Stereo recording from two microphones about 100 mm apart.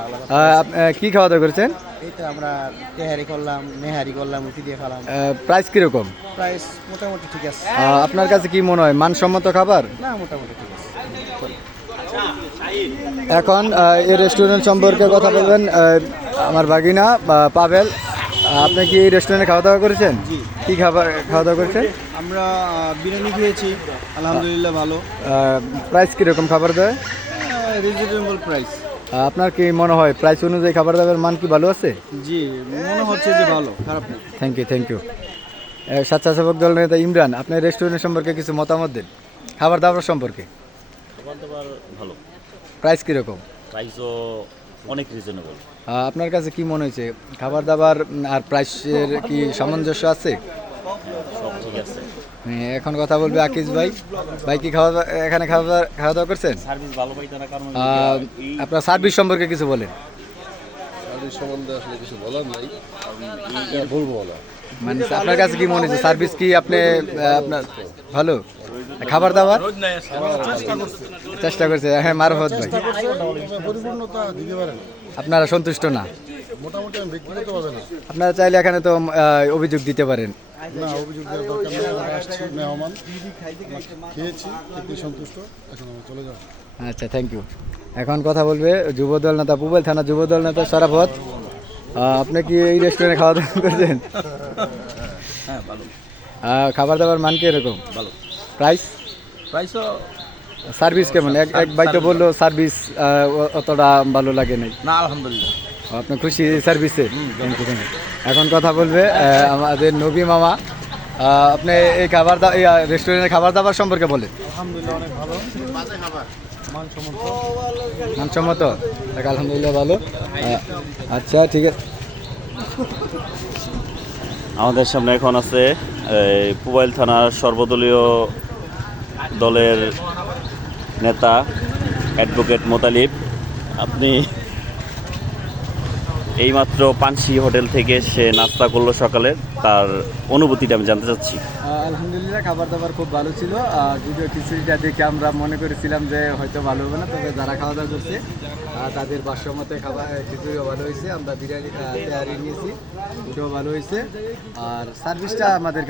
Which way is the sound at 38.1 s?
5° right (ahead or behind).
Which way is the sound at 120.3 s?
35° right (ahead or behind).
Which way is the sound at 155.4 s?
10° right (ahead or behind).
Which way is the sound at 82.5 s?
50° right (ahead or behind).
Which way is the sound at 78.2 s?
Centre (ahead or behind).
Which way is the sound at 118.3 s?
5° left (ahead or behind).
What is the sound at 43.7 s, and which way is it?
Speech, 55° right (ahead or behind).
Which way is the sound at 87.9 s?
20° right (ahead or behind).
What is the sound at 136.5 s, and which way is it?
Speech, 25° right (ahead or behind).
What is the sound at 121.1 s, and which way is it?
Speech, 65° right (ahead or behind).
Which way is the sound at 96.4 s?
15° right (ahead or behind).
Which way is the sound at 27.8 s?
50° right (ahead or behind).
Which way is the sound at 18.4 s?
15° right (ahead or behind).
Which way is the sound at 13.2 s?
30° right (ahead or behind).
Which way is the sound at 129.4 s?
25° right (ahead or behind).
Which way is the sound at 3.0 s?
40° right (ahead or behind).